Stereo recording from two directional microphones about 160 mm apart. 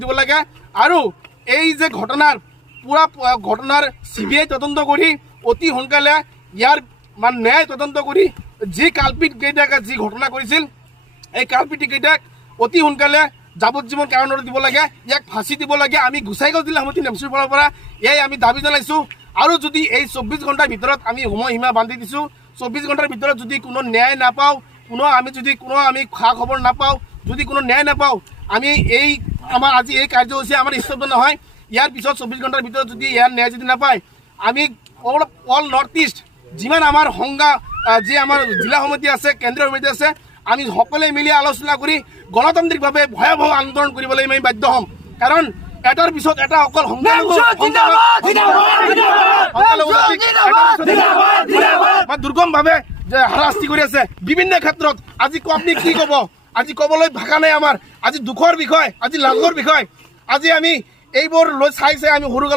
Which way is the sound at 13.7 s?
30° left (ahead or behind).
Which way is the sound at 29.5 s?
30° left (ahead or behind).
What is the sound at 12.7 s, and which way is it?
Speech, centre (ahead or behind).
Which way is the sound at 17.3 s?
30° left (ahead or behind).